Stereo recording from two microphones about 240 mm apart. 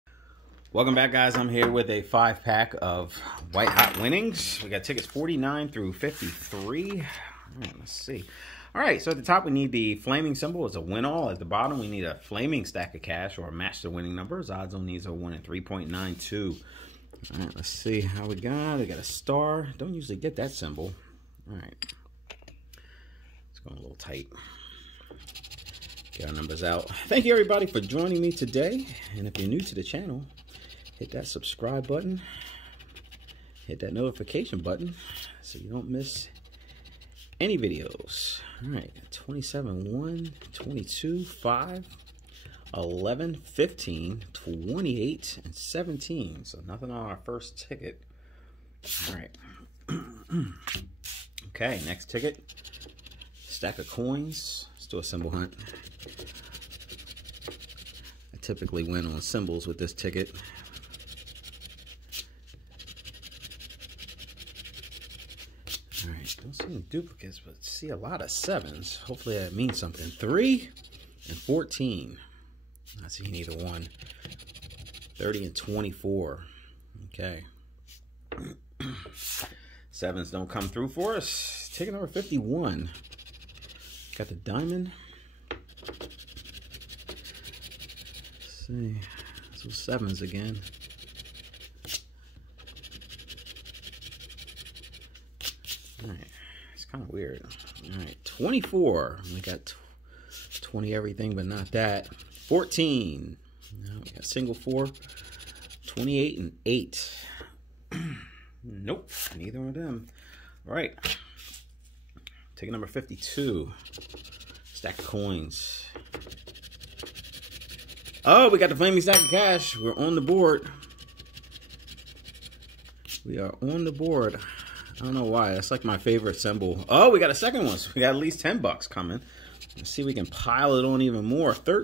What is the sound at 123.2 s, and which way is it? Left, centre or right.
Rub, right.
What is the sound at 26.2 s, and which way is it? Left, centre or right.
Speech, right.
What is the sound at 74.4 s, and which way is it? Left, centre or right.
Scratch, centre.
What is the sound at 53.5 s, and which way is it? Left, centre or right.
Speech, right.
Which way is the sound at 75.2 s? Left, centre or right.
Right.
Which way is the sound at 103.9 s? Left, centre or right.
Right.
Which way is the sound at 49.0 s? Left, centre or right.
Centre.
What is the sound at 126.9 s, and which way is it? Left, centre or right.
Speech, right.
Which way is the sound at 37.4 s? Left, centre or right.
Right.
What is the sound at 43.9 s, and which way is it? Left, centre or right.
Speech, right.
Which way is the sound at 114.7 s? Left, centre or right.
Right.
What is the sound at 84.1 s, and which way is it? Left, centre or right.
Speech, right.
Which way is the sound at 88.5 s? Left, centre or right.
Right.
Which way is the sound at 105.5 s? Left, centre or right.
Right.